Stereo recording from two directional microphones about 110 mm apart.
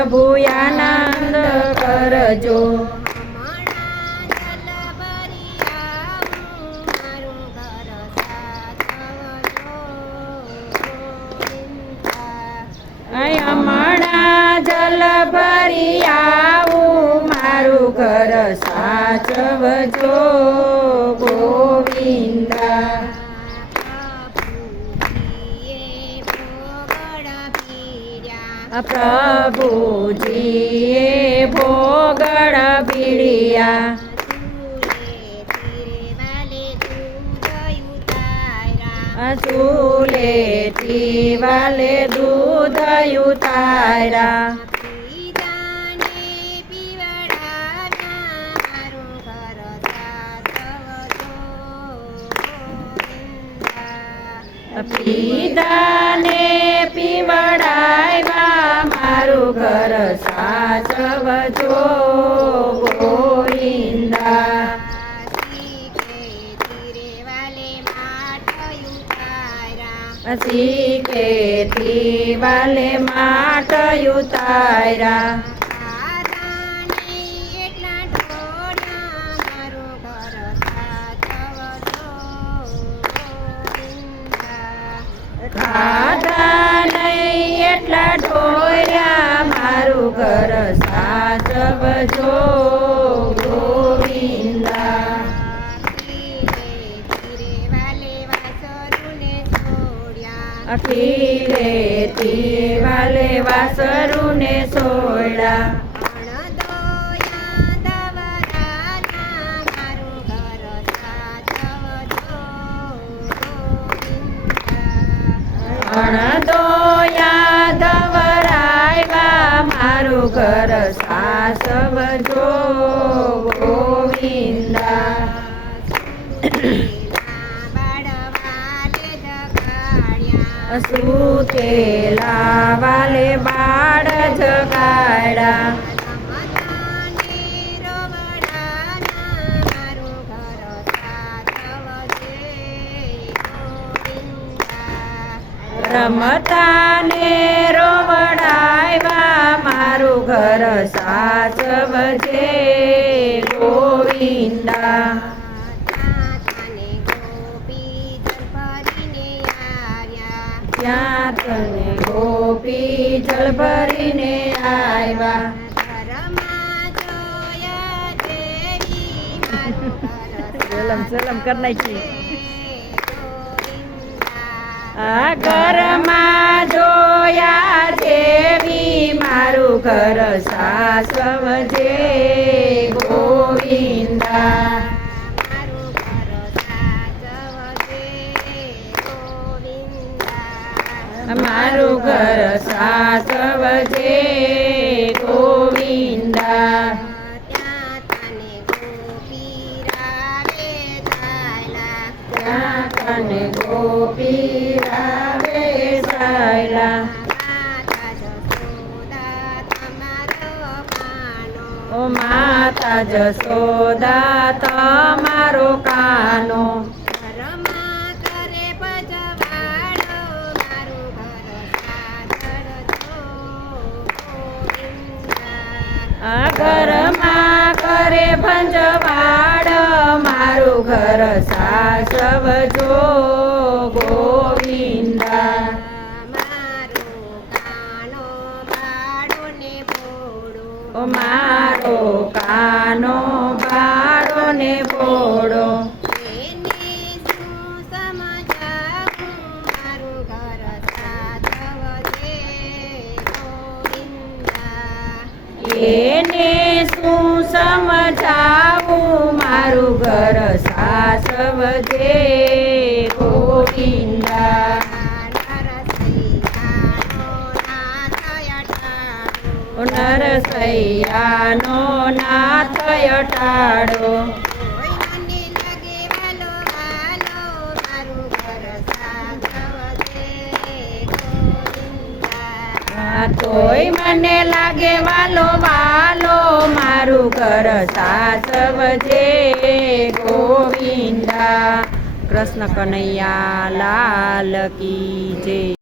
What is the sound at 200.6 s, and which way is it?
Child singing, 40° left (ahead or behind).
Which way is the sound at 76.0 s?
35° left (ahead or behind).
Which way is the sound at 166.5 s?
35° left (ahead or behind).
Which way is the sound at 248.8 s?
45° left (ahead or behind).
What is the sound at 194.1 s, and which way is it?
Carnatic music, centre (ahead or behind).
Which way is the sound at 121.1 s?
10° right (ahead or behind).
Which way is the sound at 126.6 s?
5° left (ahead or behind).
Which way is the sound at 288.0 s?
10° right (ahead or behind).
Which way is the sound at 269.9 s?
Centre (ahead or behind).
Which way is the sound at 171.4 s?
10° right (ahead or behind).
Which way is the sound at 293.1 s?
5° right (ahead or behind).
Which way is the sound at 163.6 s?
Centre (ahead or behind).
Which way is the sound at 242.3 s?
10° right (ahead or behind).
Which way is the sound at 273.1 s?
5° right (ahead or behind).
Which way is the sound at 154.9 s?
5° right (ahead or behind).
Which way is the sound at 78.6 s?
35° left (ahead or behind).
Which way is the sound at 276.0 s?
35° left (ahead or behind).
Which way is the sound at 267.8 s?
40° left (ahead or behind).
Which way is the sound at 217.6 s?
45° left (ahead or behind).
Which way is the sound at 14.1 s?
5° left (ahead or behind).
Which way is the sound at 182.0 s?
5° right (ahead or behind).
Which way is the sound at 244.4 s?
15° right (ahead or behind).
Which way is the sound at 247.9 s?
45° left (ahead or behind).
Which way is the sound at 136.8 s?
30° left (ahead or behind).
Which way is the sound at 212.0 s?
10° right (ahead or behind).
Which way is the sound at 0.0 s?
5° left (ahead or behind).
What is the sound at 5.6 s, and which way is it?
Music, 35° left (ahead or behind).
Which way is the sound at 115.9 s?
Centre (ahead or behind).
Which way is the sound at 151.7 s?
Centre (ahead or behind).